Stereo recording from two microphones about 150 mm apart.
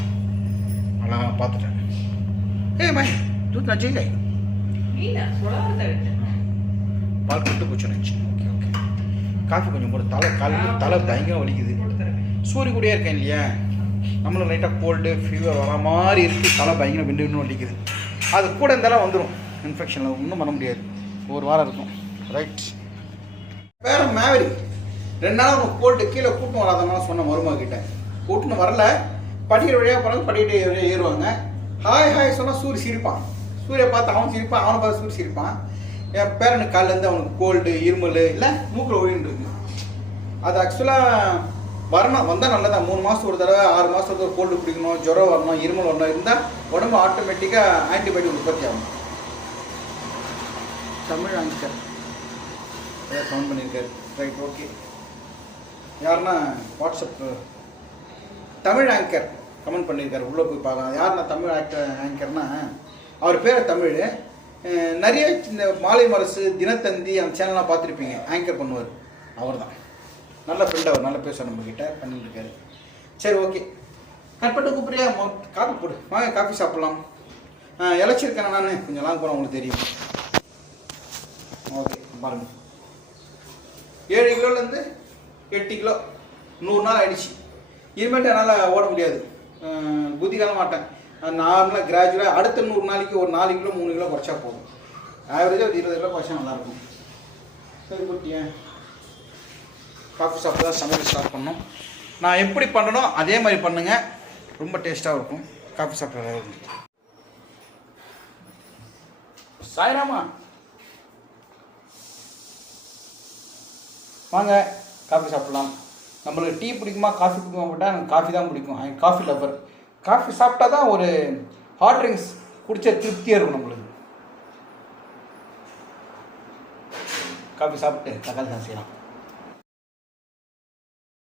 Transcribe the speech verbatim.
அழகாக பார்த்துட்டேன். ஏய் பாய் दूध ना चाहिए मीना थोड़ा होता है पाल कट्टु कुछ नहीं ओके ओके काफी கொஞ்சம் போடு தலை கால் தலை பயங்கர வலிக்குது சூரிய கூடயே இருக்கேன் இல்லையா நம்மள லைட்டா கோல்ட் ஃபீவர் வர மாதிரி இருக்கு தலை பயங்கர விண்டு விண்டு வலிக்குது அது கூட இருந்தாலும் வந்துரும் இன்ஃபெக்ஷன்ல ஒண்ணும் பண்ண முடியாது ஒரு வாரம் இருக்கும் ரைட் வேற மேவரி ரெண்டு நாள் ஒரு கோல்ட் கீழ கூட்டம் வராதனால சொன்ன மருமக கிட்ட கூட்டம் வரல படிக்கிற வழியா போறாங்க படிக்கிட்டே ஏறுவாங்க ஹாய் ஹாய் சொன்னா சூரிய சிரிப்பான் சூரிய பார்த்து அவன் சிரிப்பான் அவனை பார்த்து சூரிய சிரிப்பான் என் பேரனுக்கு காலிலேருந்து அவனுக்கு கோல்டு இருமல் இல்லை மூக்கில் ஒழின்னு இருக்கு அது ஆக்சுவலாக வரணும் வந்தால் நல்லதான் மூணு மாதம் ஒரு தடவை ஆறு மாதம் ஒரு தடவை கோல்டு பிடிக்கணும் ஜுரம் வரணும் இருமல் வரணும் இருந்தால் உடம்பு ஆட்டோமேட்டிக்காக ஆன்டிபயோட்டிக் உற்பத்தி ஆகும் தமிழ் ஆன்சர் ஏதாவது கவுண்ட் பண்ணியிருக்காரு ரைட் ஓகே யாருன்னா வாட்ஸ்அப் தமிழ் ஆங்கர் கமெண்ட் பண்ணியிருக்காரு உள்ளே போய் பார்க்கலாம் யாருன்னா தமிழ் ஆக்டர் ஆங்கர்னா அவர் பேர் தமிழ் நிறைய இந்த மாலை மரசு தினத்தந்தி அந்த சேனல்லாம் பார்த்துருப்பீங்க ஆங்கர் பண்ணுவார் அவர் தான் நல்ல ஃப்ரெண்ட் அவர் நல்ல பேச நம்மக்கிட்ட பண்ணிட்டு இருக்காரு சரி ஓகே கட் பண்ணி கூப்பிட்றியா காஃபி போடு வாங்க காஃபி சாப்பிட்லாம் இழைச்சிருக்கேன் நான் கொஞ்சம் லாங் போகிறேன் உங்களுக்கு தெரியும் ஓகே பாருங்கள் ஏழு கிலோலேருந்து எட்டு கிலோ நூறு நாள் ஆயிடுச்சு இனிமேட்டு என்னால் ஓட முடியாது புத்தி கால மாட்டேன் நார்மலாக கிராஜுவலாக அடுத்த நூறு நாளைக்கு ஒரு நாலு கிலோ மூணு கிலோ குறைச்சா போதும் ஆவரேஜாக ஒரு இருபது கிலோ குறைச்சா நல்லாயிருக்கும் சரி குட்டியன் காஃபி சாப்பிட்டு தான் சமையல் ஸ்டார்ட் பண்ணோம் நான் எப்படி பண்ணணும் அதே மாதிரி பண்ணுங்கள் ரொம்ப டேஸ்ட்டாக இருக்கும் காஃபி சாப்பிட்றது இருக்கும் சாய்ராமா வாங்க காஃபி சாப்பிட்லாம் நம்மளுக்கு டீ பிடிக்குமா காஃபி பிடிக்குமா போட்டால் எனக்கு காஃபி தான் பிடிக்கும் எனக்கு காஃபி லவர் காஃபி சாப்பிட்டா தான் ஒரு ஹாட் ட்ரிங்க்ஸ் குடித்த திருப்தியாக இருக்கும் நம்மளுக்கு காஃபி சாப்பிட்டு தக்காளி தான் செய்யலாம்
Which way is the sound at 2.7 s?
Centre (ahead or behind).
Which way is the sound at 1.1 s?
5° right (ahead or behind).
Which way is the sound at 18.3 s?
5° right (ahead or behind).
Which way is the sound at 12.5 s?
Centre (ahead or behind).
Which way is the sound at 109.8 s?
30° left (ahead or behind).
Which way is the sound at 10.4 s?
5° right (ahead or behind).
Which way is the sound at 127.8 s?
Centre (ahead or behind).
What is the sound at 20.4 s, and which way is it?
A man's voice, 20° right (ahead or behind).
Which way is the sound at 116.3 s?
Centre (ahead or behind).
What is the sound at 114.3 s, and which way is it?
Speech, centre (ahead or behind).